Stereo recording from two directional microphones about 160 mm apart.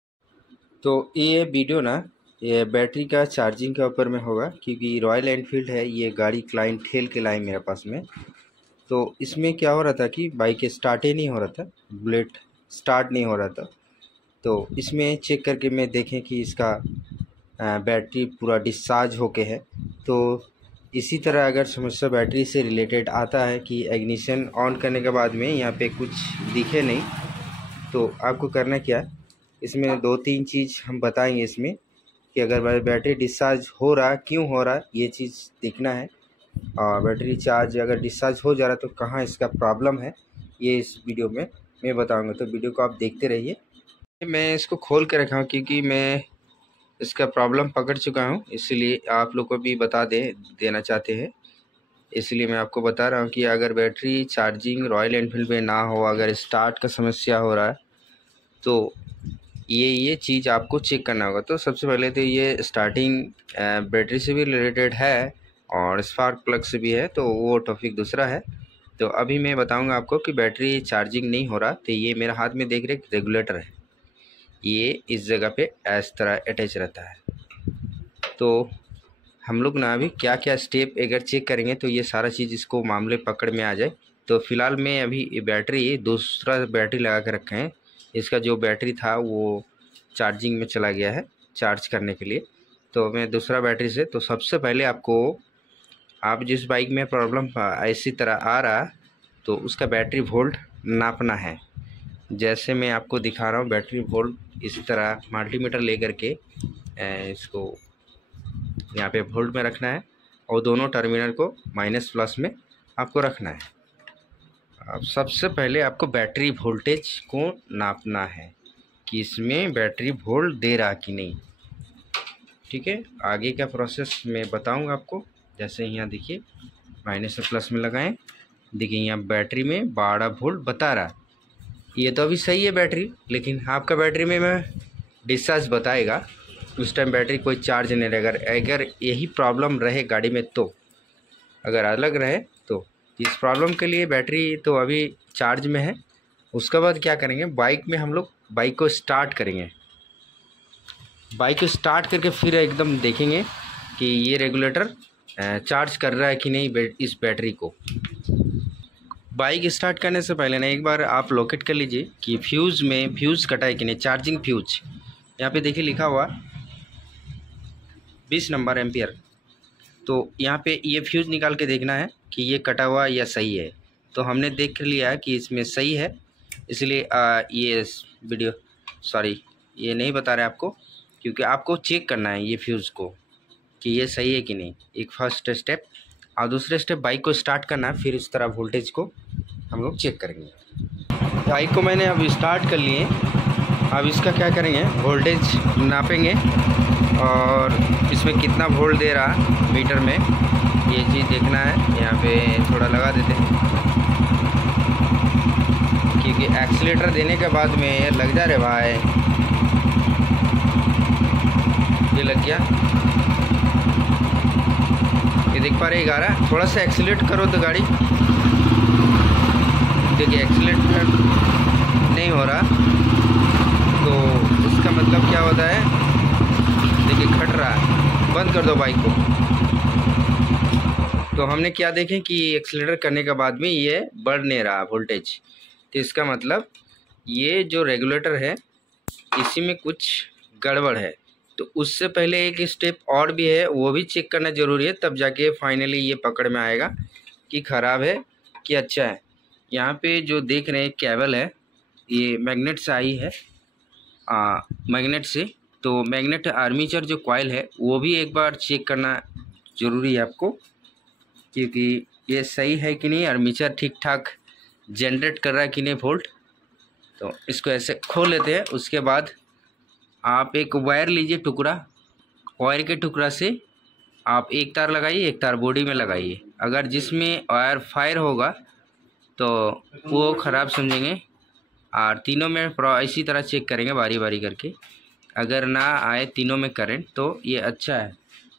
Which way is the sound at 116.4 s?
Centre (ahead or behind).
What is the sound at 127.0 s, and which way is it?
Speech, 15° left (ahead or behind).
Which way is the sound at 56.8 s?
50° left (ahead or behind).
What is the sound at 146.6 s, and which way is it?
Speech, 25° left (ahead or behind).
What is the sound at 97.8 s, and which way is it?
Speech, 5° left (ahead or behind).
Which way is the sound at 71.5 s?
Centre (ahead or behind).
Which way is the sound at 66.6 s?
20° left (ahead or behind).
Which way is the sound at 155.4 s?
5° left (ahead or behind).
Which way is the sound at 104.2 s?
5° left (ahead or behind).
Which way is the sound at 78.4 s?
10° left (ahead or behind).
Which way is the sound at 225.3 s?
Centre (ahead or behind).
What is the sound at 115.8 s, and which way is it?
Speech, 20° right (ahead or behind).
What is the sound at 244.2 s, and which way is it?
Speech, 5° left (ahead or behind).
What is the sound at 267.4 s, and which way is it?
Speech, 5° right (ahead or behind).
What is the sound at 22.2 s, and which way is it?
Speech, 25° left (ahead or behind).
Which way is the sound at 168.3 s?
Centre (ahead or behind).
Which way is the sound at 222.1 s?
Centre (ahead or behind).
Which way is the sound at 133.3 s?
10° left (ahead or behind).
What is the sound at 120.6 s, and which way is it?
Speech, 15° left (ahead or behind).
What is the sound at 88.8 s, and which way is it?
Speech, 10° left (ahead or behind).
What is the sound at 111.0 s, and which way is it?
Speech, 5° left (ahead or behind).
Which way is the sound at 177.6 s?
5° left (ahead or behind).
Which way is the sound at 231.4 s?
Centre (ahead or behind).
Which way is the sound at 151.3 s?
40° left (ahead or behind).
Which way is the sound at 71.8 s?
10° left (ahead or behind).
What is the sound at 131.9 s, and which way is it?
Speech, 25° left (ahead or behind).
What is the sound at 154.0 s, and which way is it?
Speech, 10° left (ahead or behind).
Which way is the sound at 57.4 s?
20° left (ahead or behind).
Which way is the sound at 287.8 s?
10° right (ahead or behind).